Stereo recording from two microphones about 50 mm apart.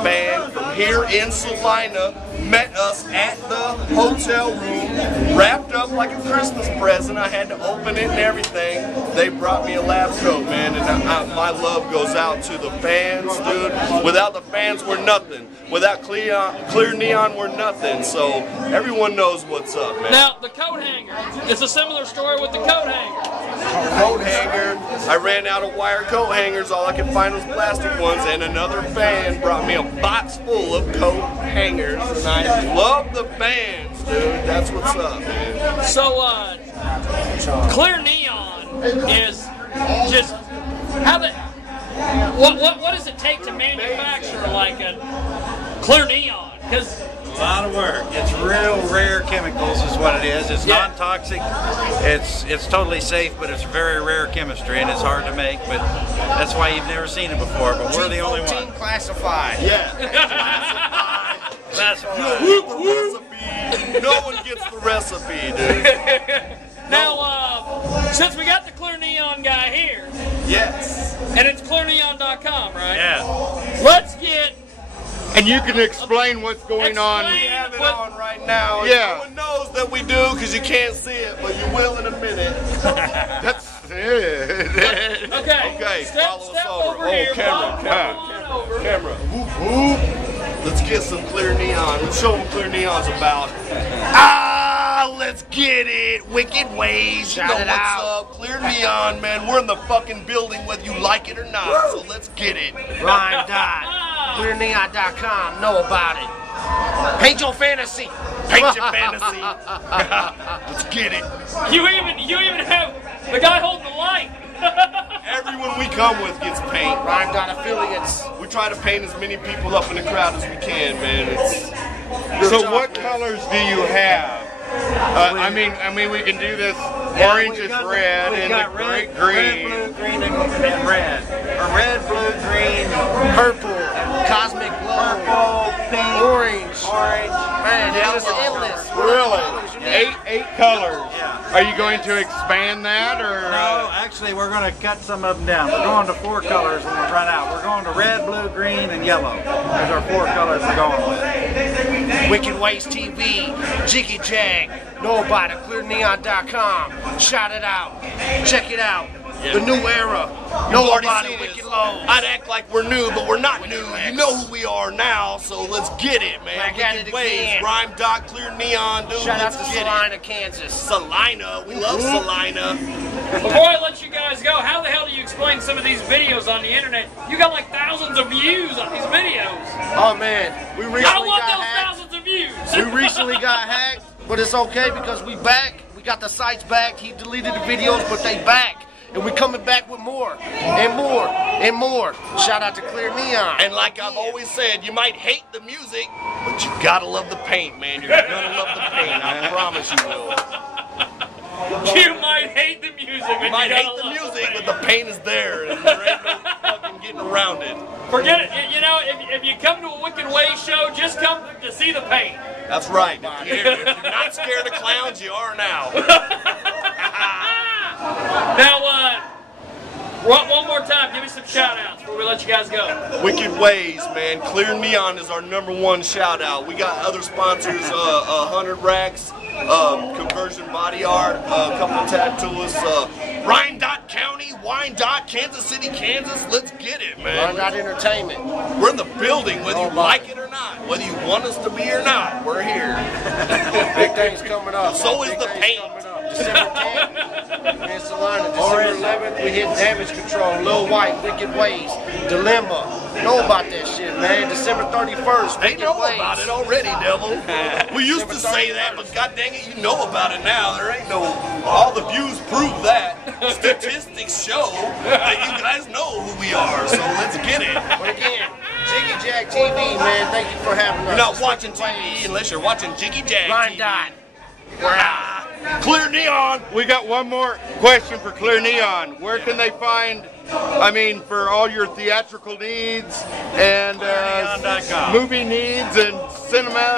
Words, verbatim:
band here in Salina met us at the hotel room, wrapped up like a Christmas present. I had to open it and everything. They brought me a lab coat, man, and I, I, my love goes out to the fans, dude. Without the fans, we're nothing. Without Clear, Clear Neon, we're nothing. So everyone knows what's up, man. Now, the coat hanger. It's a similar story with the coat hanger. Coat hanger. I ran out of wire coat hangers. All I could find was plastic ones, and another fan brought me a box full of coat hangers. And I love the fans, dude. That's what's up, man. So, uh, Clear Neon is just how the what what what does it take to manufacture like a Clear Neon? Because a lot of work. It's real rare chemicals is what it is. It's yeah. non-toxic. It's it's totally safe, but it's very rare chemistry and it's hard to make. But that's why you've never seen it before. But we're the only one. Classified. Yeah. Classified. Whoop, whoop. No one gets the recipe, dude. Now, uh, since we got the Clear Neon guy here, yes, and it's clear neon dot com, right? Yeah. Let's get. And you can explain what's going explain on. We have it what, on right now. Yeah. No one knows that we do because you can't see it, but you will in a minute. That's it. Okay. Okay. Step, follow step us over. over here. Oh, camera, camera, camera, over. camera. Whoop, whoop. Let's get some Clear Neon. Let's show them Clear Neon's about. Ah, let's get it. Wicked Ways. Shout you know it what's out. up. Clear Neon, man. We're in the fucking building whether you like it or not. Woo. So let's get it. Rhyme dot. clear neon dot com, know about it. Paint your fantasy. Paint your fantasy. Let's get it. You even you even have the guy holding the light. Everyone we come with gets paint. Rhyme dot affiliates. We try to paint as many people up in the crowd as we can, man. It's so job, what man. colors do you have? Uh, I mean, I mean, we can do this. Yeah, orange is red, and the red, green. Red, blue, green, and, and red. Or red, blue, green, purple, cosmic blue, purple, pink, orange, orange. Man, it's just endless. Really? Eight, eight colors. Yeah. Are you going to expand that, or? No, actually, we're going to cut some of them down. We're going to four colors when we run out. We're going to red, blue, green, and yellow. Those are four colors we're going with. Wicked Ways T V, Jiggy Jag, know about it, clear neon dot com. Shout it out. Check it out. Yeah. The new era. Know about it, Wicked Lows. I'd act like we're new, but we're not new. You know who we are now, so let's get it, man. Back at it again. Rhyme dot Clear Neon, dude. Shout out to Salina, Kansas. Salina. We love mm-hmm. Salina. Before I let you guys go, how the hell do you explain some of these videos on the internet? You got like thousands of views on these videos. Oh, man. We recently I don't want got those hacked. thousands of views. We recently got hacked, but it's okay because we back. We got the sites back. He deleted the videos, but they back. And we're coming back with more and more and more. Shout out to Clear Neon. And like I've always said, you might hate the music, but you gotta love the paint, man. You're gonna love the paint. I promise you will. You might hate the music, but you might you hate the music, the but the paint is there, and there ain't no fucking getting around it. Forget it. You know, if, if you come to a Wicked Ways show, just come to see the paint. That's right. If you're not scared of clowns, you are now. Now, uh, one more time, give me some shout-outs before we let you guys go. Wicked Ways, man. Clear Neon is our number one shout-out. We got other sponsors, uh, uh, Hundred Racks, um, Conversion Body Art, uh, a couple of tattooists, uh, Rhyme dot County, Wine dot Kansas City, Kansas. Let's get it, man. Rhyme dot Entertainment. We're in the building, whether you like it or not, whether you want us to be or not. We're here. Big things coming up. So is the paint. December tenth, we're in Salina. December eleventh, we hit Damage Control, Lil White, Wicked Ways, Dilemma. Know about that shit, man. December thirty-first, They know Ways. about it already, devil. We used to say that, but god dang it, you know about it now. There ain't no, all the views prove that. Statistics show that you guys know who we are, so let's get it. But again, Jiggy Jag T V, man, thank you for having us. You're not watching T V unless you're watching Jiggy Jag Rhyme dot. We're out. Clear Neon. We got one more question for Clear Neon. Where can they find, I mean, for all your theatrical needs and uh, movie needs and cinema?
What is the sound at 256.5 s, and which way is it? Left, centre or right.
Speech, right.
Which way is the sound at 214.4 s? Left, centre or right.
Centre.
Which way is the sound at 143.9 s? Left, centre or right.
Left.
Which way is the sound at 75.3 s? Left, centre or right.
Right.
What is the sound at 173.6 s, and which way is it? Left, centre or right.
A man's voice, right.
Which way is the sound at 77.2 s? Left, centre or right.
Left.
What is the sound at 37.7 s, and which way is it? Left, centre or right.
Speech, left.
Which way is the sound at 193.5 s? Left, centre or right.
Right.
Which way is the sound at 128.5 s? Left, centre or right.
Left.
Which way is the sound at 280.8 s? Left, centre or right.
Left.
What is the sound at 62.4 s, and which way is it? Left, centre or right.
A man's voice, left.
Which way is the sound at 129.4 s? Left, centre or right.
Left.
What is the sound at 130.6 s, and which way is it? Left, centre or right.
A man's voice, left.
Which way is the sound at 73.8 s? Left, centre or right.
Left.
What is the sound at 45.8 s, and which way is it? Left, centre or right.
A man's voice, left.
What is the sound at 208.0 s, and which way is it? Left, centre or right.
A man's voice, right.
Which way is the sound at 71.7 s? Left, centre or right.
Left.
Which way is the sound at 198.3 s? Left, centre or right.
Right.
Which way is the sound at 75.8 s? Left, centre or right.
Centre.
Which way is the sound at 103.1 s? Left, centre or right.
Left.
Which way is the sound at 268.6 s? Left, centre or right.
Right.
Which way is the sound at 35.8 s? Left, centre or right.
Left.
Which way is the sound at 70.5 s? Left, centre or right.
Left.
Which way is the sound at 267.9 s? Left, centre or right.
Right.